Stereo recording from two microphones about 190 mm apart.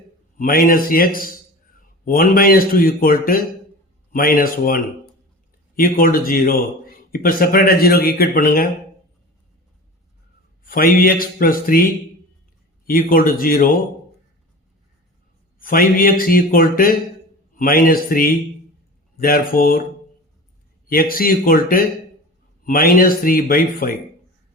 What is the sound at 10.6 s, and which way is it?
A man's voice, 50° left (ahead or behind).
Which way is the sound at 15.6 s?
50° left (ahead or behind).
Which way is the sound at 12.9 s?
50° left (ahead or behind).